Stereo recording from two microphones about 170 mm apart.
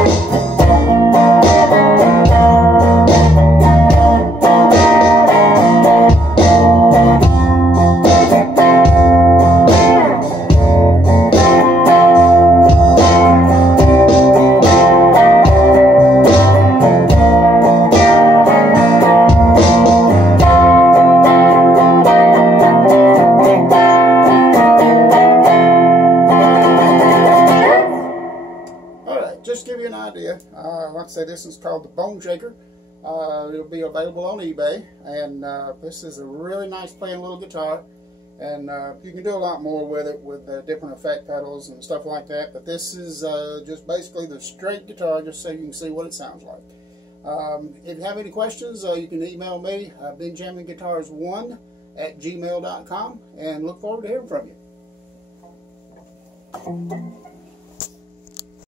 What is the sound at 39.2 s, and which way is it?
Speech, 25° right (ahead or behind).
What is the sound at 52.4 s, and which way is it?
Speech, 25° right (ahead or behind).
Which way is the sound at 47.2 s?
25° right (ahead or behind).